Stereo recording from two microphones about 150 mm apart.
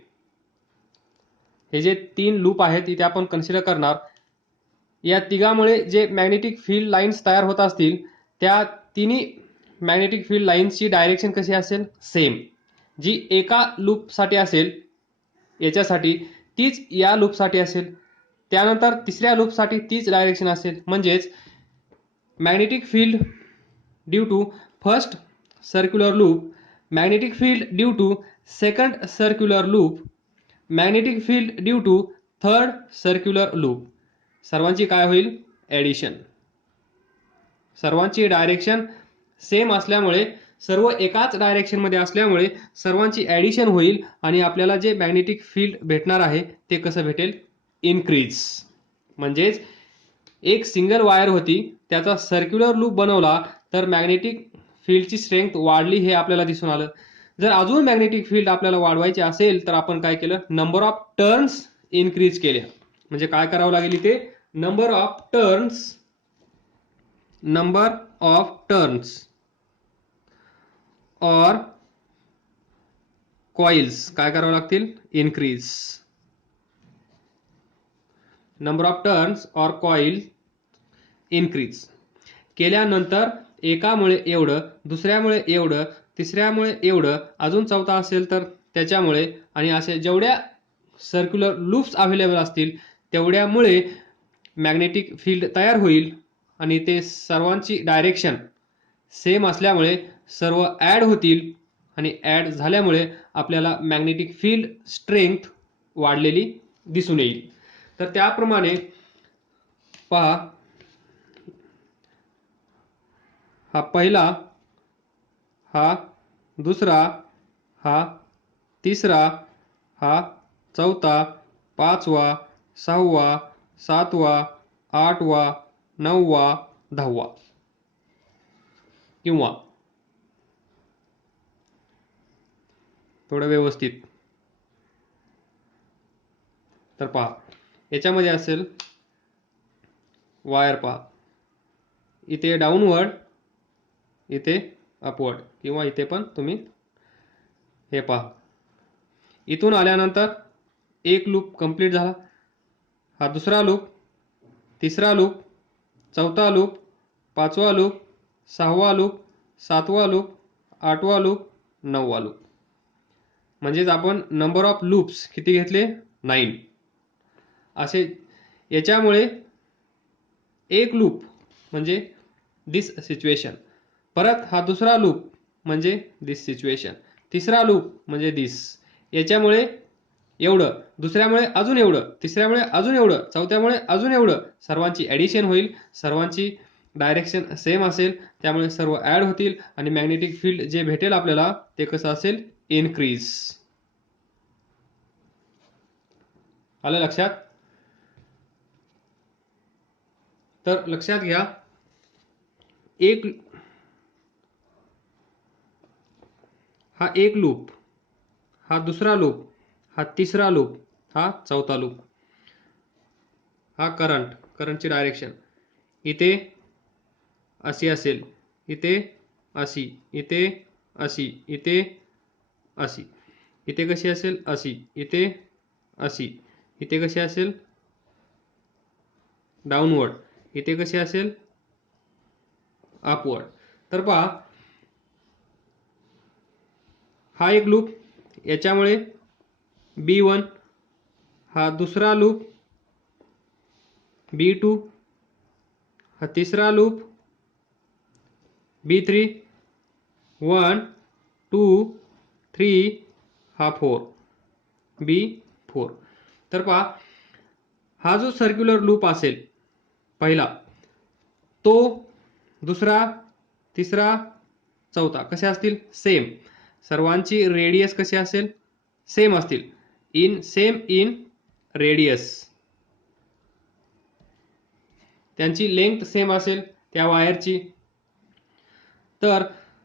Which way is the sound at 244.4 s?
55° left (ahead or behind).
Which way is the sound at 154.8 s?
55° left (ahead or behind).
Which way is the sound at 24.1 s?
45° left (ahead or behind).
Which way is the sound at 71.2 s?
90° left.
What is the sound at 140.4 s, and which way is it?
Speech, 50° left (ahead or behind).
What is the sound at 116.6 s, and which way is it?
Speech, 55° left (ahead or behind).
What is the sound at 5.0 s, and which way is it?
Speech, 30° left (ahead or behind).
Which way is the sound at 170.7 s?
55° left (ahead or behind).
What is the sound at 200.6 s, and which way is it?
Speech, 50° left (ahead or behind).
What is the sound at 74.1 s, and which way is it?
Speech, 60° left (ahead or behind).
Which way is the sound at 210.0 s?
60° left (ahead or behind).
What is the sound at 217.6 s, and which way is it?
Speech, 60° left (ahead or behind).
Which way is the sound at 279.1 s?
40° left (ahead or behind).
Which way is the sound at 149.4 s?
55° left (ahead or behind).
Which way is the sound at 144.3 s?
50° left (ahead or behind).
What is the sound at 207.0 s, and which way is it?
Speech, 65° left (ahead or behind).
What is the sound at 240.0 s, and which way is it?
Speech, 55° left (ahead or behind).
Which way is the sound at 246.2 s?
50° left (ahead or behind).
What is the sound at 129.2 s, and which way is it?
Speech, 50° left (ahead or behind).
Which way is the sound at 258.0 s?
60° left (ahead or behind).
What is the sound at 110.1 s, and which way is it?
Speech, 45° left (ahead or behind).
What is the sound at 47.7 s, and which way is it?
A man's voice, 40° left (ahead or behind).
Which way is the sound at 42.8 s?
85° left.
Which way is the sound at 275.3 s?
55° left (ahead or behind).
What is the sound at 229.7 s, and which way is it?
Speech, 60° left (ahead or behind).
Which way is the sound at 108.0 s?
60° left (ahead or behind).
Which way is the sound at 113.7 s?
50° left (ahead or behind).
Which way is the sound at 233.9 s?
45° left (ahead or behind).